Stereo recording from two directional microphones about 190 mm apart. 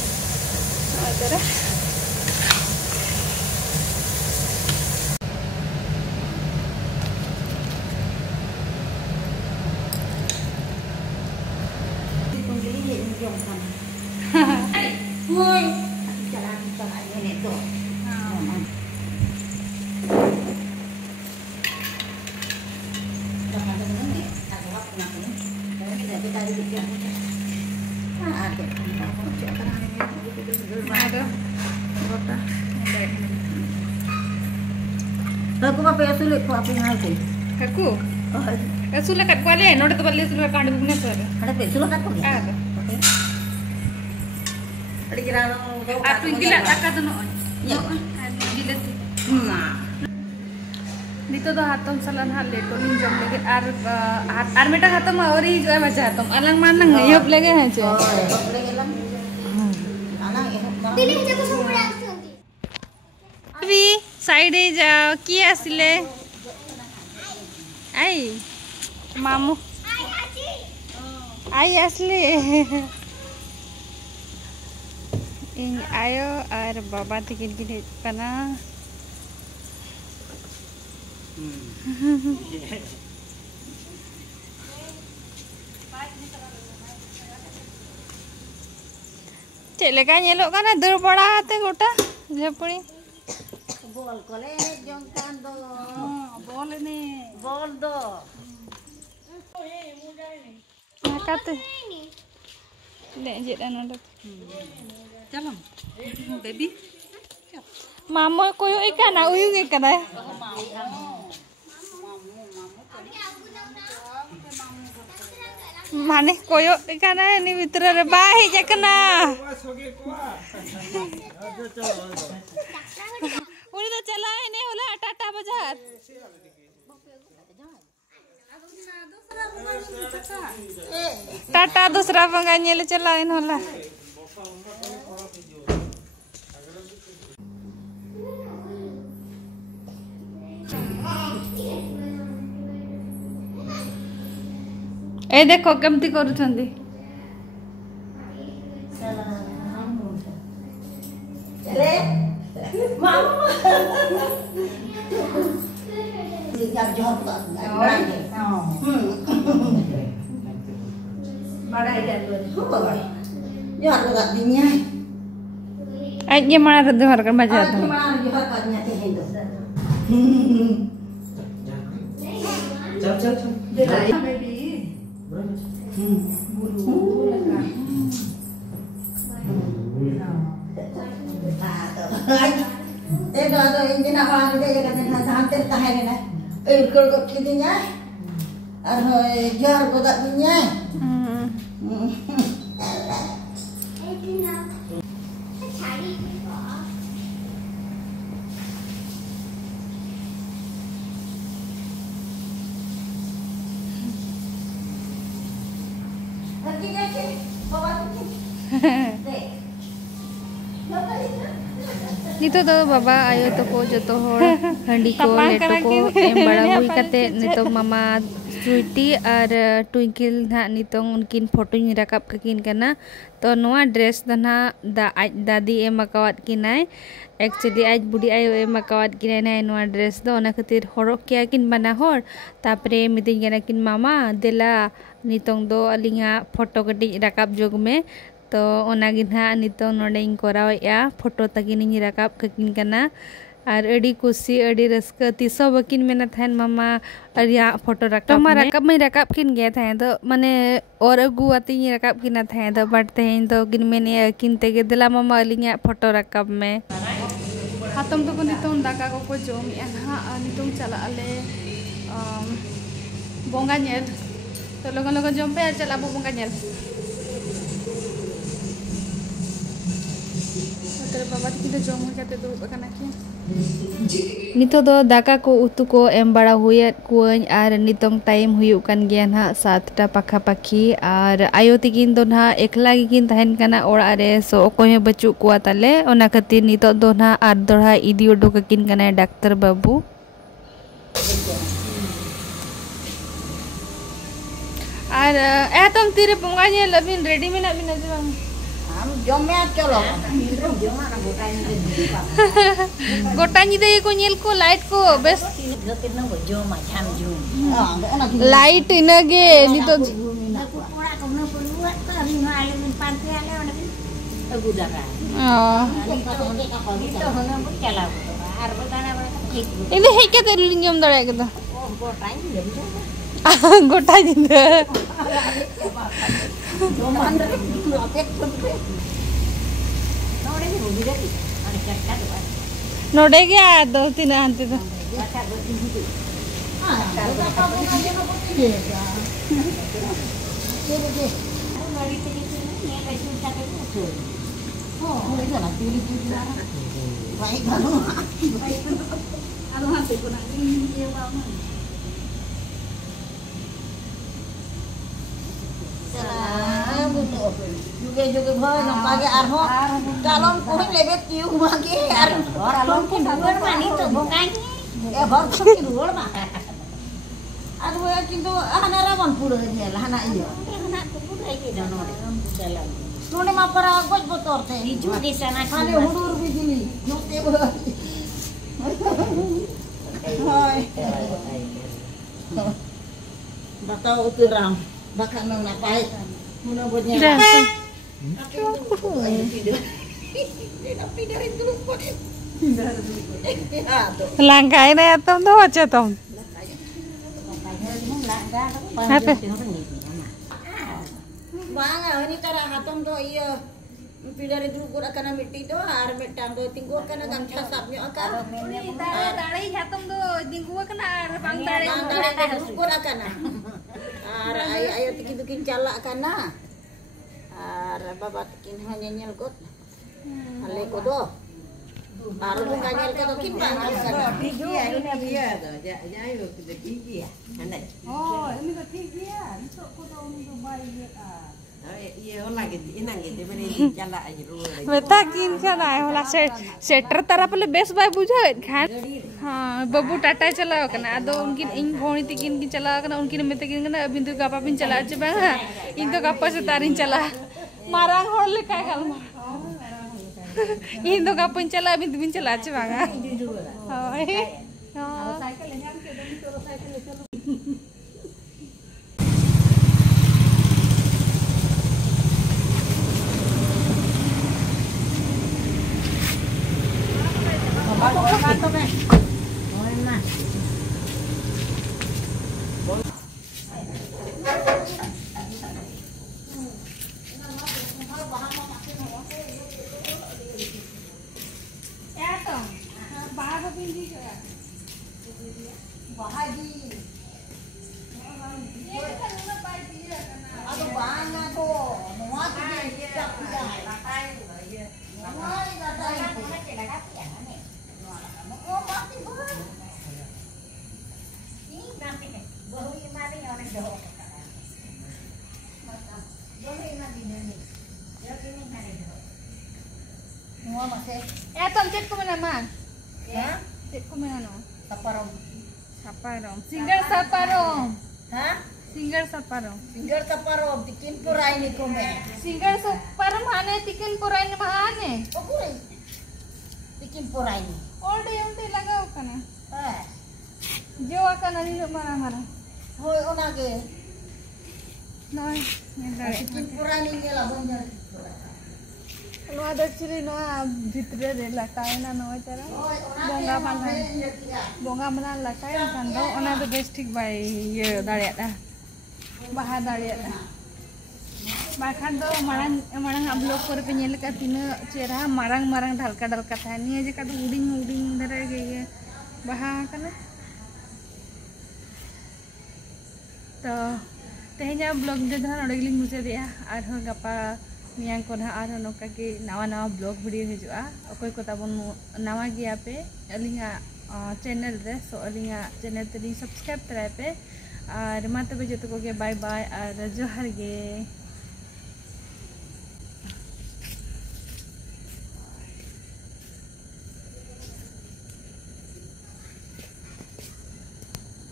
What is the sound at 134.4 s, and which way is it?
Speech, 40° right (ahead or behind).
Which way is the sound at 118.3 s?
10° right (ahead or behind).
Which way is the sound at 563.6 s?
Centre (ahead or behind).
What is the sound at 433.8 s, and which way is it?
A woman's voice, 5° right (ahead or behind).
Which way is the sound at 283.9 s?
45° left (ahead or behind).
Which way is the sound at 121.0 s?
Centre (ahead or behind).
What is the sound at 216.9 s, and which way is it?
Speech, 55° left (ahead or behind).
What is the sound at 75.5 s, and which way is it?
A woman's voice, 10° right (ahead or behind).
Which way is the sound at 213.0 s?
45° left (ahead or behind).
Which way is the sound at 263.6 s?
Centre (ahead or behind).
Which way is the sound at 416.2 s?
20° right (ahead or behind).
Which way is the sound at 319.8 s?
25° right (ahead or behind).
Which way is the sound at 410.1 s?
Centre (ahead or behind).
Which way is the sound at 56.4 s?
55° right (ahead or behind).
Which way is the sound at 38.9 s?
35° left (ahead or behind).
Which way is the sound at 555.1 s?
5° right (ahead or behind).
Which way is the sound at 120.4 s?
10° right (ahead or behind).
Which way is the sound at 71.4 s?
15° right (ahead or behind).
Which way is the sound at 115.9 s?
15° right (ahead or behind).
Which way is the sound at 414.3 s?
70° right (ahead or behind).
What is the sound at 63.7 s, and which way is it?
A woman's voice, 10° right (ahead or behind).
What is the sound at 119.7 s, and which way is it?
Speech, 5° left (ahead or behind).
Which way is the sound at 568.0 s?
Centre (ahead or behind).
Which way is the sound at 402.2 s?
45° right (ahead or behind).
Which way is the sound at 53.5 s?
10° right (ahead or behind).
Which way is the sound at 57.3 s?
25° right (ahead or behind).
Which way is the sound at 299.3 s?
5° right (ahead or behind).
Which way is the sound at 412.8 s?
65° right (ahead or behind).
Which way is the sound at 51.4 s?
10° right (ahead or behind).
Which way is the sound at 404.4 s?
50° right (ahead or behind).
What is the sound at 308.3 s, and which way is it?
A woman's voice, 15° right (ahead or behind).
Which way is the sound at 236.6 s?
55° left (ahead or behind).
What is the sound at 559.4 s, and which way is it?
A woman's voice, centre (ahead or behind).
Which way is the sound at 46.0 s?
5° left (ahead or behind).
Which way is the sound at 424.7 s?
50° left (ahead or behind).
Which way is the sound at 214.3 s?
Centre (ahead or behind).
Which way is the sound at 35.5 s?
Centre (ahead or behind).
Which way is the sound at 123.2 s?
10° right (ahead or behind).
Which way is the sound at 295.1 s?
Centre (ahead or behind).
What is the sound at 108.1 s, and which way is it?
A woman's voice, 25° right (ahead or behind).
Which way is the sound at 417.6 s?
Centre (ahead or behind).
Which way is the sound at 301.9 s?
Centre (ahead or behind).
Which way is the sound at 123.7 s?
30° right (ahead or behind).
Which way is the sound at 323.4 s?
20° right (ahead or behind).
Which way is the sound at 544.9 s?
5° left (ahead or behind).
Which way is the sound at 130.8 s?
5° right (ahead or behind).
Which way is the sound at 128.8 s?
55° right (ahead or behind).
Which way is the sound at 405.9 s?
55° right (ahead or behind).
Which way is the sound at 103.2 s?
40° right (ahead or behind).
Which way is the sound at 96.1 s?
5° right (ahead or behind).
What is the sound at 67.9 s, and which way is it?
A woman's voice, 5° right (ahead or behind).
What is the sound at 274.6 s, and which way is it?
Speech, 30° left (ahead or behind).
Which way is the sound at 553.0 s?
Centre (ahead or behind).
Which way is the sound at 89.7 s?
15° right (ahead or behind).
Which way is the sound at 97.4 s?
15° left (ahead or behind).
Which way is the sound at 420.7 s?
5° right (ahead or behind).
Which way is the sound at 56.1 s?
35° right (ahead or behind).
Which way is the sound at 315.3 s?
25° right (ahead or behind).